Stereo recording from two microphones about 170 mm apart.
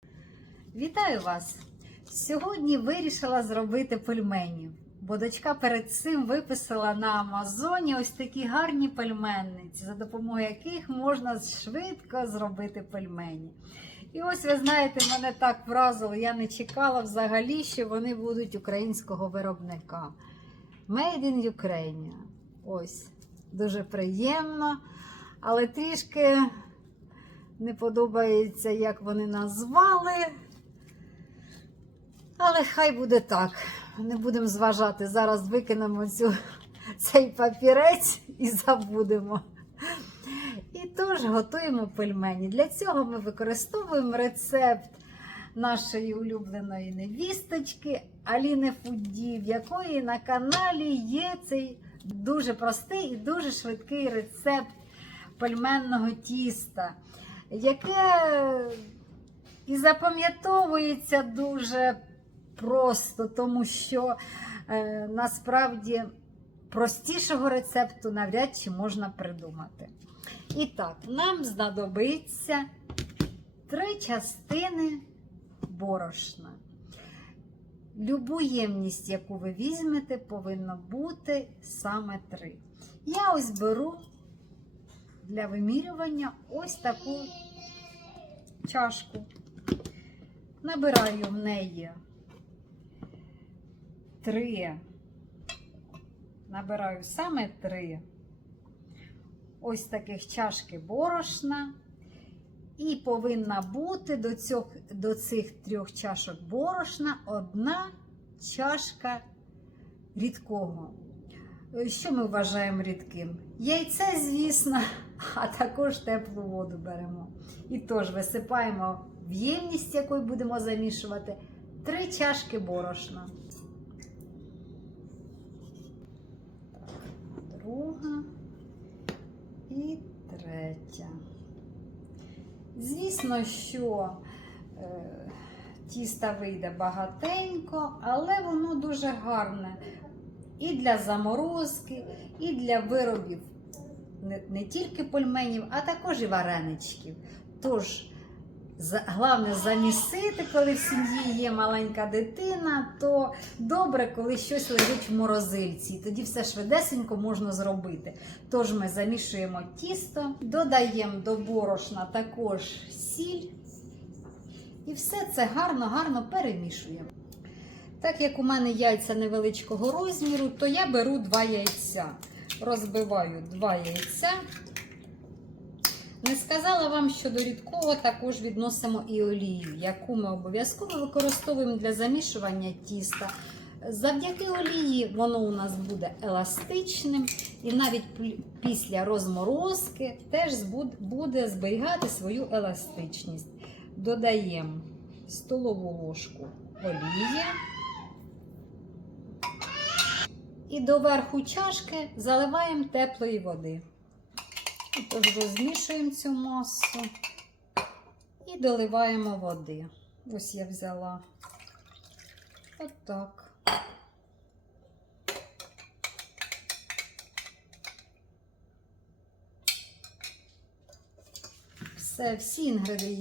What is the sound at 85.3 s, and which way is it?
A woman's voice, 15° right (ahead or behind).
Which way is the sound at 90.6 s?
15° right (ahead or behind).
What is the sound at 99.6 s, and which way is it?
A woman's voice, 10° right (ahead or behind).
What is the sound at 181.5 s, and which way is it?
A woman's voice, 25° right (ahead or behind).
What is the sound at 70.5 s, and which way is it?
A woman's voice, 30° right (ahead or behind).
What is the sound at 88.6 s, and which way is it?
A woman's voice, 15° right (ahead or behind).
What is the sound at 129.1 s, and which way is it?
Finger snapping, centre (ahead or behind).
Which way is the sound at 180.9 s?
40° right (ahead or behind).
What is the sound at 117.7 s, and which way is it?
A woman's voice, 10° right (ahead or behind).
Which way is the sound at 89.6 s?
Centre (ahead or behind).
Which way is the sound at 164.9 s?
20° right (ahead or behind).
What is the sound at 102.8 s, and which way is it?
A woman's voice, 10° right (ahead or behind).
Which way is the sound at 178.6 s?
30° right (ahead or behind).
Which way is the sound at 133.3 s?
15° right (ahead or behind).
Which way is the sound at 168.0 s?
20° right (ahead or behind).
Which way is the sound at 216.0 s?
5° right (ahead or behind).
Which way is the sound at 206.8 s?
5° right (ahead or behind).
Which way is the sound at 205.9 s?
25° right (ahead or behind).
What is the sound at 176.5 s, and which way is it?
A woman's voice, 30° right (ahead or behind).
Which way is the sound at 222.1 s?
25° right (ahead or behind).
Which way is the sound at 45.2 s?
15° right (ahead or behind).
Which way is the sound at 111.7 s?
15° right (ahead or behind).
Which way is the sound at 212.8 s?
25° right (ahead or behind).